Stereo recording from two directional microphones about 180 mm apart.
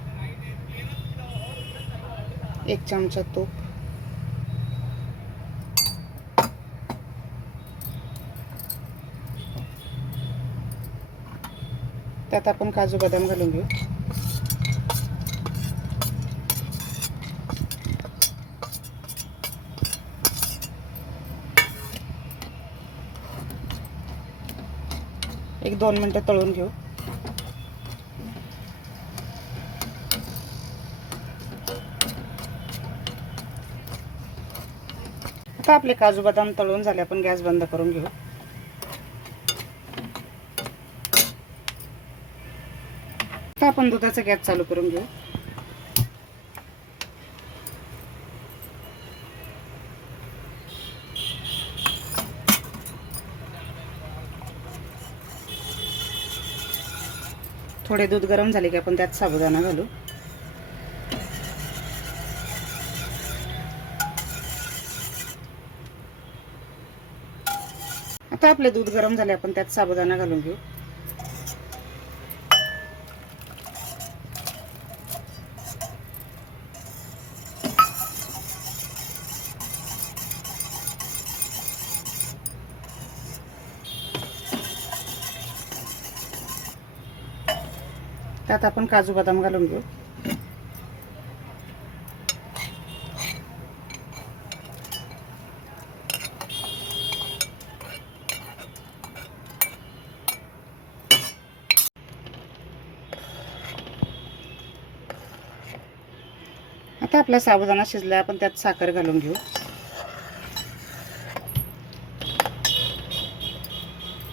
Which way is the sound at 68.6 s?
55° right (ahead or behind).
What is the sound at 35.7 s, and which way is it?
Speech, 40° right (ahead or behind).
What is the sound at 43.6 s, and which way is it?
Speech, 45° right (ahead or behind).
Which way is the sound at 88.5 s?
50° right (ahead or behind).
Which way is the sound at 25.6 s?
40° right (ahead or behind).